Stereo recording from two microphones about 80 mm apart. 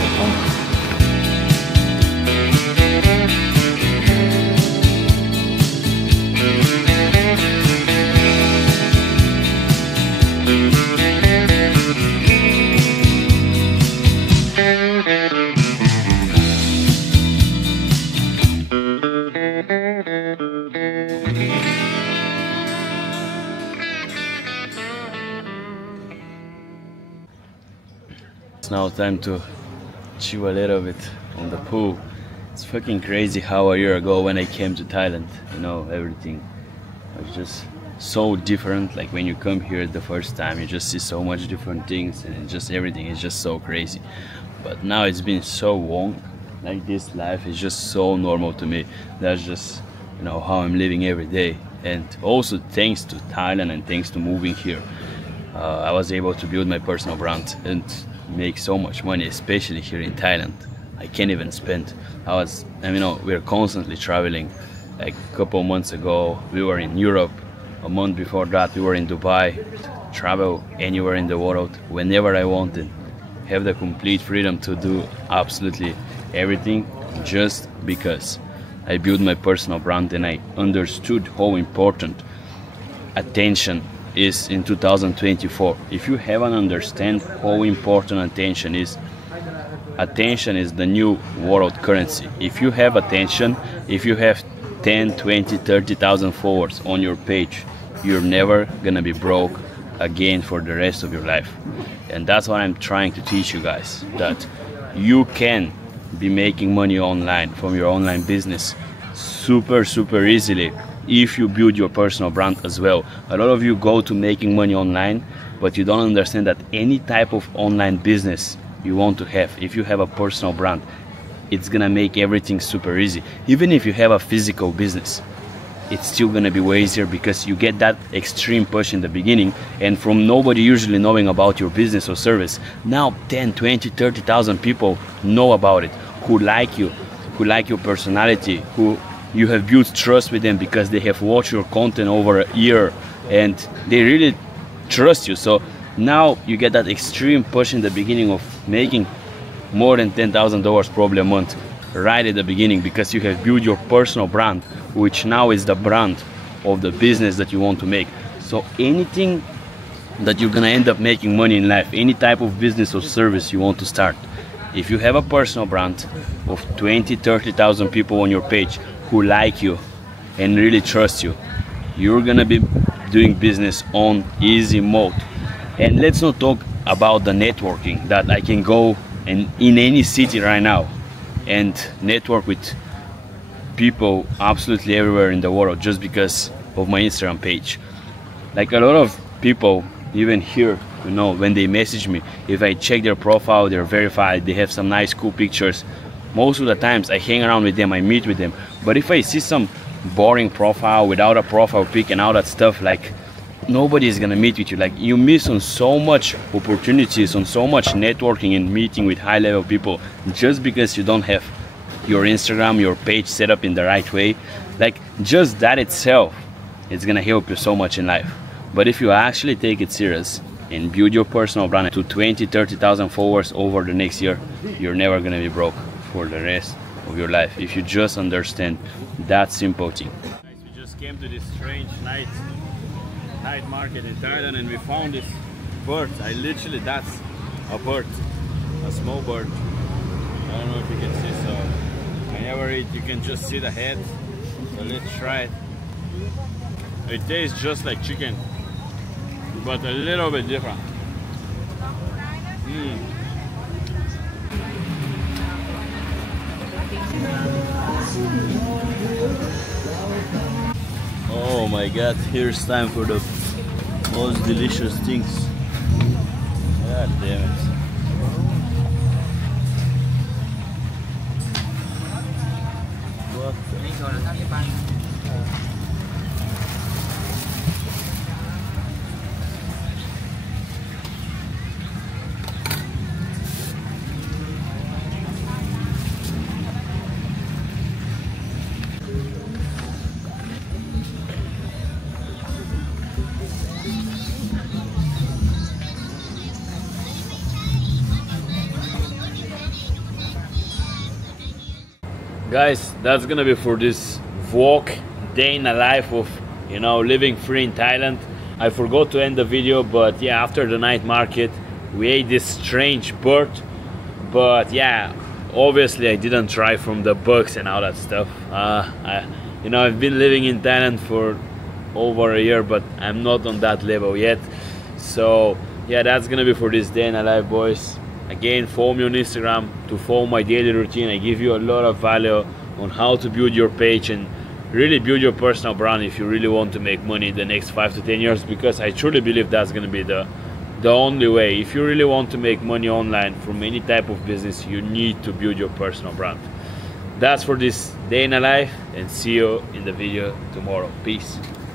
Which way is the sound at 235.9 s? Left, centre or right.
Left.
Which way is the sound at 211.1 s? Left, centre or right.
Centre.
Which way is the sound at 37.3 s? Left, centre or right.
Centre.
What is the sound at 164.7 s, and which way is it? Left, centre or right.
Speech, centre.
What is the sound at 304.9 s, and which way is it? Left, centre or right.
Speech, centre.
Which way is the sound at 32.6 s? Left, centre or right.
Centre.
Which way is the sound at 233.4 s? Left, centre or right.
Right.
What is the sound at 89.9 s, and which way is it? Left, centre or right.
Speech, centre.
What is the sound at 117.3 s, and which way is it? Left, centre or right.
Speech, centre.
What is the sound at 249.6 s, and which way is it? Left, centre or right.
Speech, centre.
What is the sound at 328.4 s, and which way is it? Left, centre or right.
Speech, centre.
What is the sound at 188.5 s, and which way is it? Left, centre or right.
Speech, centre.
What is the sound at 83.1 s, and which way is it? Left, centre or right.
Speech, centre.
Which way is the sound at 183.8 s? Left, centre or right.
Centre.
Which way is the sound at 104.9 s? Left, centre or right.
Centre.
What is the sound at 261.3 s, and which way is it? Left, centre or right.
Speech, centre.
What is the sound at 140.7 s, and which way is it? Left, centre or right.
Speech, centre.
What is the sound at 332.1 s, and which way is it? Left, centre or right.
Speech, centre.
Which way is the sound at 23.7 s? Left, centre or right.
Centre.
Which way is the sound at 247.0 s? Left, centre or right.
Centre.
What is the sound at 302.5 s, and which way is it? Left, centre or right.
Speech, centre.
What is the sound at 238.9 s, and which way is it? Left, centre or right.
Speech, centre.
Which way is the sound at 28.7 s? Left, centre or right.
Centre.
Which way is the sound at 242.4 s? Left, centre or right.
Left.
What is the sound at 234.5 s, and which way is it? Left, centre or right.
Speech, right.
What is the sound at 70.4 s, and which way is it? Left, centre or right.
Speech, centre.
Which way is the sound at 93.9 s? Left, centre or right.
Centre.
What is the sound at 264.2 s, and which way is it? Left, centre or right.
Speech, centre.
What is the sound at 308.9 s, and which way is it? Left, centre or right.
Speech, centre.